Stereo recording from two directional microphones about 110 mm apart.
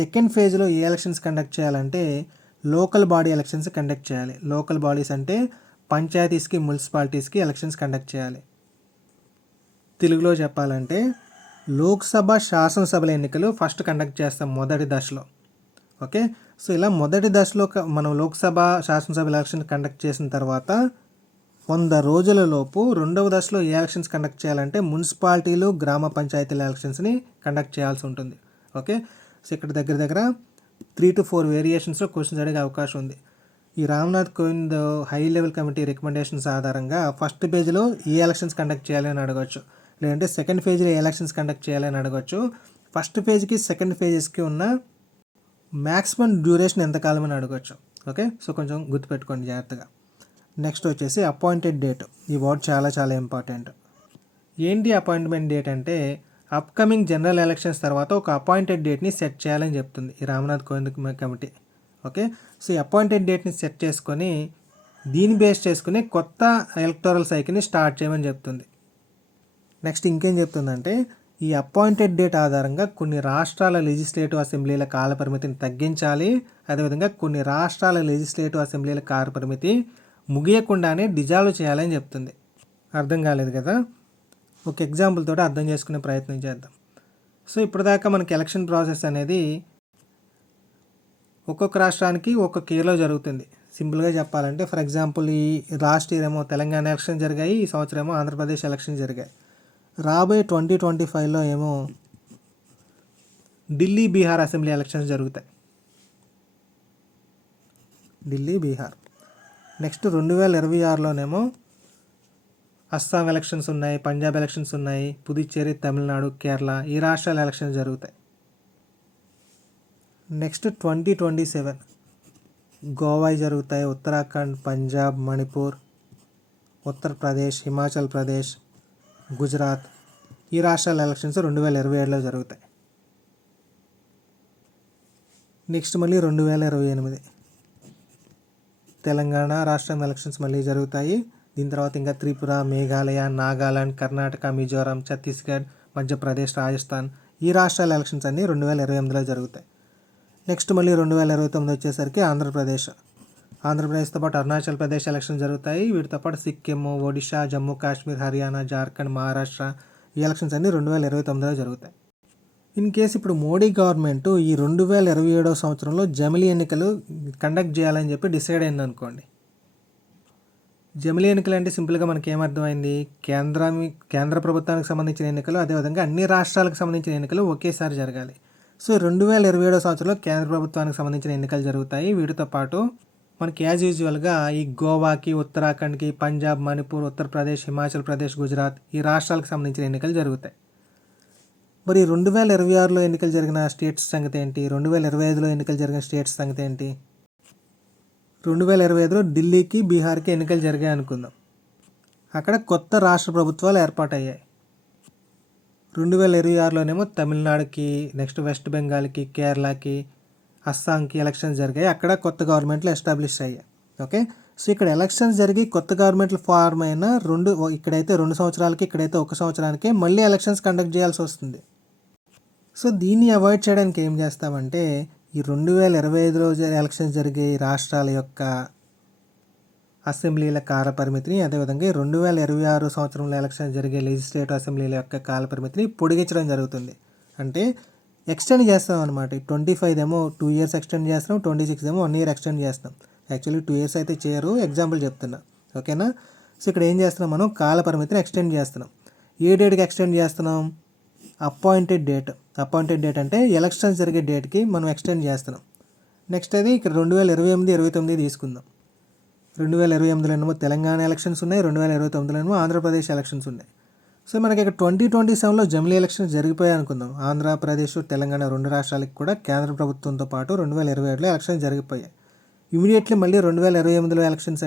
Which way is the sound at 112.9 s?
15° right (ahead or behind).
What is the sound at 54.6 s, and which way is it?
Speech, 15° right (ahead or behind).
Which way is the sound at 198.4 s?
35° right (ahead or behind).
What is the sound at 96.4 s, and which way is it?
Speech, 15° right (ahead or behind).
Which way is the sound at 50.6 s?
35° right (ahead or behind).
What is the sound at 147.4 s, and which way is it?
Speech, 30° right (ahead or behind).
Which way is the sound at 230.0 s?
25° right (ahead or behind).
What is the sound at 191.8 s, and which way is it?
A man's voice, 35° right (ahead or behind).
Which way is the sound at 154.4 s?
10° right (ahead or behind).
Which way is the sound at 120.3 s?
25° right (ahead or behind).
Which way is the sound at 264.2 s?
35° right (ahead or behind).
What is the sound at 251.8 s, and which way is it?
A man's voice, 30° right (ahead or behind).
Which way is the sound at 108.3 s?
30° right (ahead or behind).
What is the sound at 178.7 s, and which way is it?
Speech, 35° right (ahead or behind).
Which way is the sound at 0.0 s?
35° right (ahead or behind).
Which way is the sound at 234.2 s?
25° right (ahead or behind).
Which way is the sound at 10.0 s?
20° right (ahead or behind).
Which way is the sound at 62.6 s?
35° right (ahead or behind).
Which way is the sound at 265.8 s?
45° right (ahead or behind).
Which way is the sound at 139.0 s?
25° right (ahead or behind).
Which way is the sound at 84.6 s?
35° right (ahead or behind).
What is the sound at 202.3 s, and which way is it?
Speech, 30° right (ahead or behind).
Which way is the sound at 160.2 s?
30° right (ahead or behind).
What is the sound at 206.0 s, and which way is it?
Speech, 30° right (ahead or behind).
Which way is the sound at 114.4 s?
15° right (ahead or behind).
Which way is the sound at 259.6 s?
40° right (ahead or behind).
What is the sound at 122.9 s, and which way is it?
Speech, 25° right (ahead or behind).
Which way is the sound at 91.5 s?
10° right (ahead or behind).